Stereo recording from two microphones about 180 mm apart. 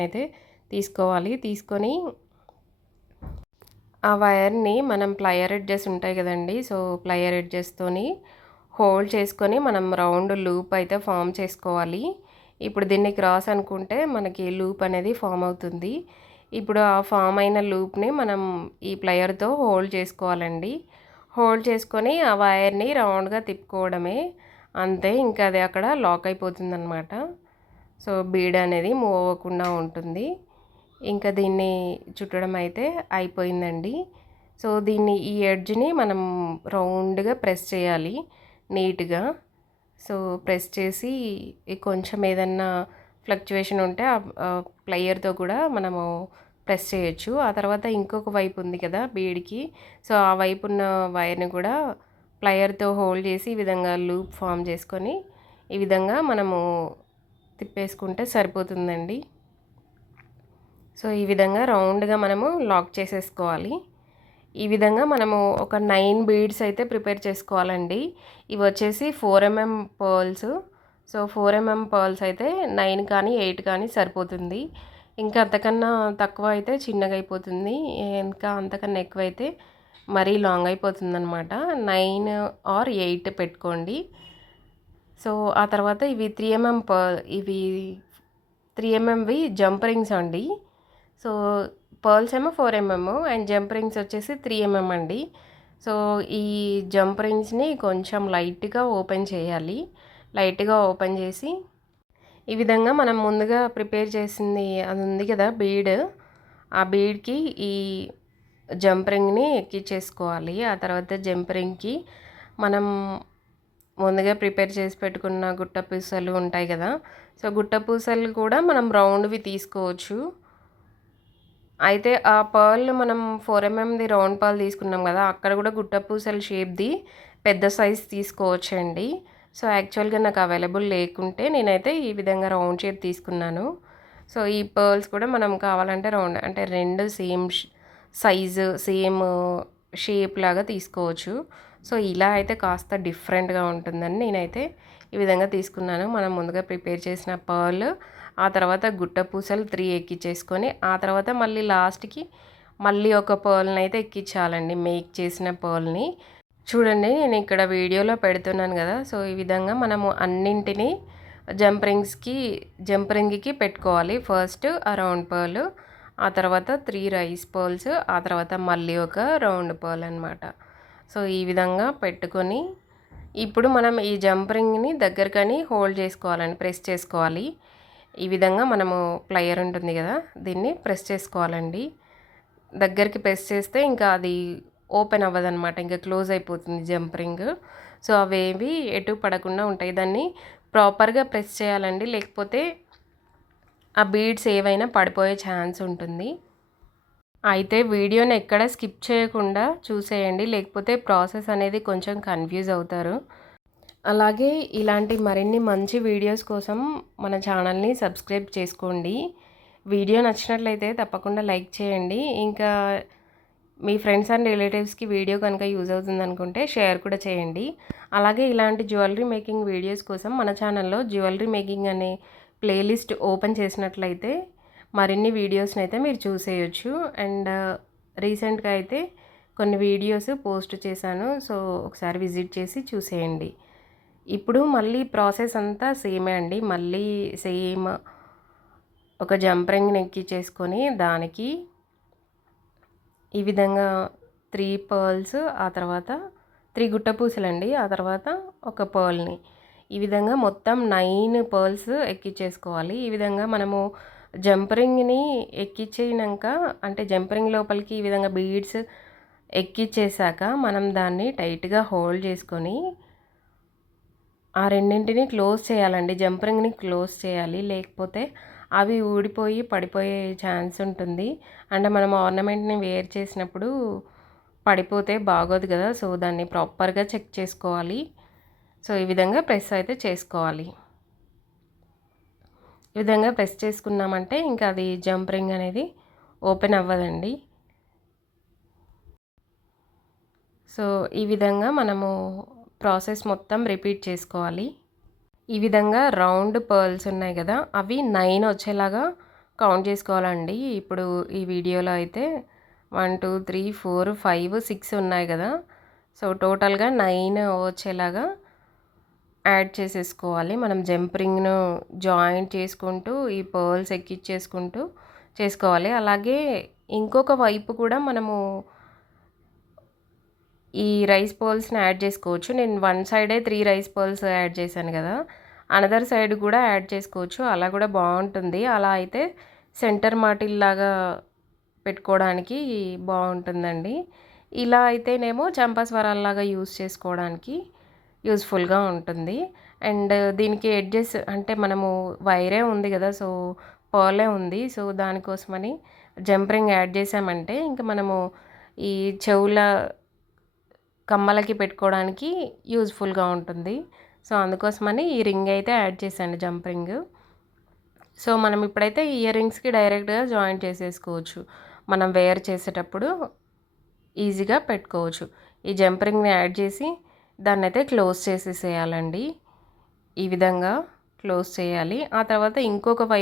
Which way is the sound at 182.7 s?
Centre (ahead or behind).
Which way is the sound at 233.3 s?
10° left (ahead or behind).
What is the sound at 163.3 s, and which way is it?
A woman's voice, centre (ahead or behind).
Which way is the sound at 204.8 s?
10° left (ahead or behind).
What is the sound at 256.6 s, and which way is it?
Speech, 10° left (ahead or behind).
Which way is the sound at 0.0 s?
Centre (ahead or behind).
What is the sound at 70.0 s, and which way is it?
A woman's voice, 5° left (ahead or behind).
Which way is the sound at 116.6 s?
Centre (ahead or behind).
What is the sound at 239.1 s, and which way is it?
A woman's voice, 10° left (ahead or behind).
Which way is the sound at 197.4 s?
Centre (ahead or behind).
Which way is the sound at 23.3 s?
5° left (ahead or behind).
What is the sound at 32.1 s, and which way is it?
A woman's voice, centre (ahead or behind).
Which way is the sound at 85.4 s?
Centre (ahead or behind).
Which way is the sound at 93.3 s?
Centre (ahead or behind).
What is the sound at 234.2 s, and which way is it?
A woman's voice, 10° left (ahead or behind).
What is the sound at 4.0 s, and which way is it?
A woman's voice, centre (ahead or behind).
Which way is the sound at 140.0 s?
Centre (ahead or behind).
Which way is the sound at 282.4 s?
5° left (ahead or behind).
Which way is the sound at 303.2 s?
Centre (ahead or behind).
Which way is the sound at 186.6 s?
Centre (ahead or behind).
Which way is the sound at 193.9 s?
Centre (ahead or behind).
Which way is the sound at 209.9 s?
5° left (ahead or behind).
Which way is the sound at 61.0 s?
5° left (ahead or behind).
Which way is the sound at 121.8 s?
5° left (ahead or behind).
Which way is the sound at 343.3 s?
25° left (ahead or behind).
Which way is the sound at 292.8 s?
5° left (ahead or behind).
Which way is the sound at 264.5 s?
10° left (ahead or behind).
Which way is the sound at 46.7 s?
5° left (ahead or behind).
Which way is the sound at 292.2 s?
25° left (ahead or behind).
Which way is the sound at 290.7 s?
5° left (ahead or behind).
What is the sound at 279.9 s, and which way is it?
A woman's voice, 5° left (ahead or behind).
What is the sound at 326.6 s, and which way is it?
A woman's voice, centre (ahead or behind).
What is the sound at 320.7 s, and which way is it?
A woman's voice, 5° left (ahead or behind).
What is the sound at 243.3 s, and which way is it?
A woman's voice, 10° left (ahead or behind).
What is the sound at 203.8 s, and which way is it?
A woman's voice, 20° left (ahead or behind).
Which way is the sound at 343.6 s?
Centre (ahead or behind).